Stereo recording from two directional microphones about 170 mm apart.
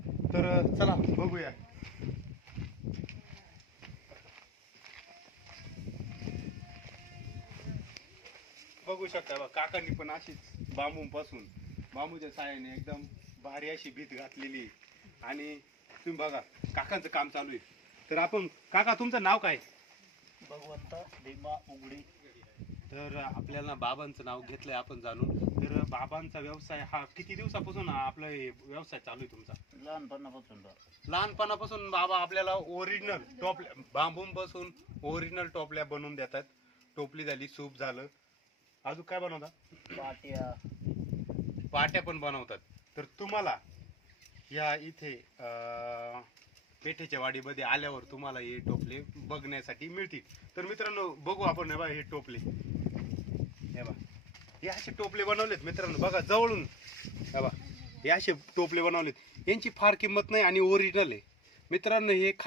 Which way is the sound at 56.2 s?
35° left (ahead or behind).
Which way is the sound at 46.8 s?
40° left (ahead or behind).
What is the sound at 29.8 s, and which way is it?
Speech, 10° left (ahead or behind).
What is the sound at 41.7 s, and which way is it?
Speech, 40° left (ahead or behind).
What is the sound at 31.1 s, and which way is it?
Speech, 40° left (ahead or behind).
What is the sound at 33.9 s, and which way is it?
Speech, 35° left (ahead or behind).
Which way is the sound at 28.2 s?
35° left (ahead or behind).